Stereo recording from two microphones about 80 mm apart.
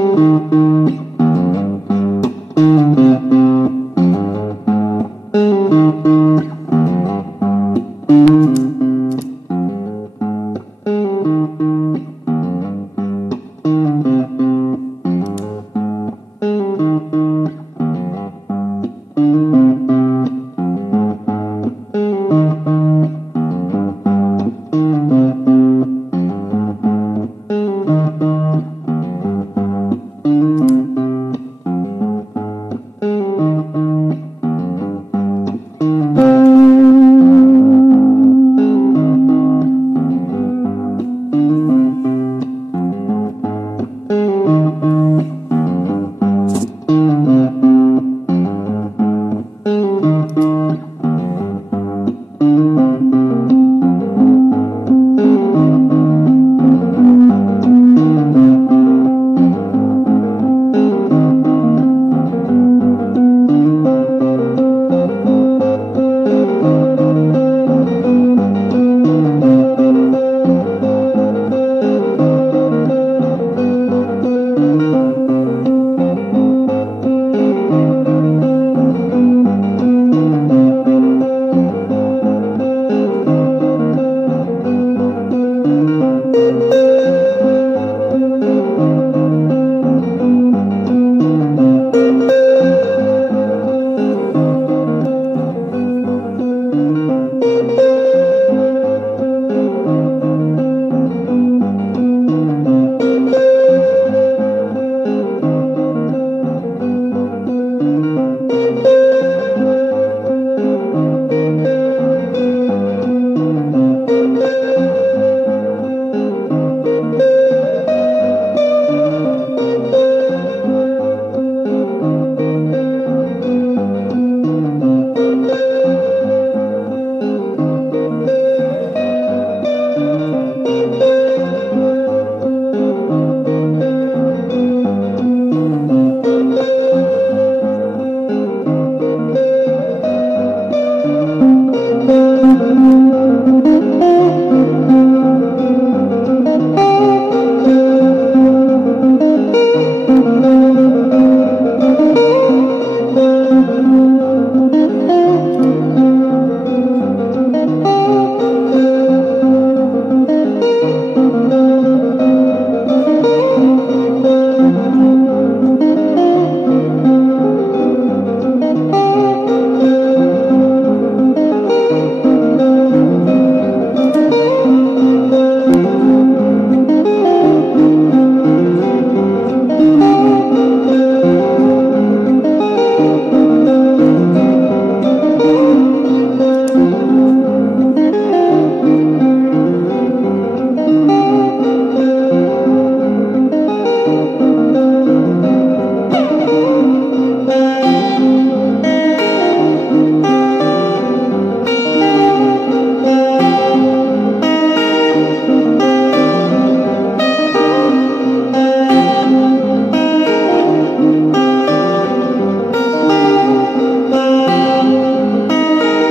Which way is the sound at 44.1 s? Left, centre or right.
Left.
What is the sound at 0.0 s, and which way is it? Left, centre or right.
Music, left.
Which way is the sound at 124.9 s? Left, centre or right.
Left.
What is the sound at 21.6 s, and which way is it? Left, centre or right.
Music, left.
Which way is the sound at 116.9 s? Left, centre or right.
Left.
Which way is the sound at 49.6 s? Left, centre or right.
Left.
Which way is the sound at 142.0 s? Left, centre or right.
Left.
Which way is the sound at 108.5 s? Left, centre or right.
Left.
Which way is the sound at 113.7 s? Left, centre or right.
Left.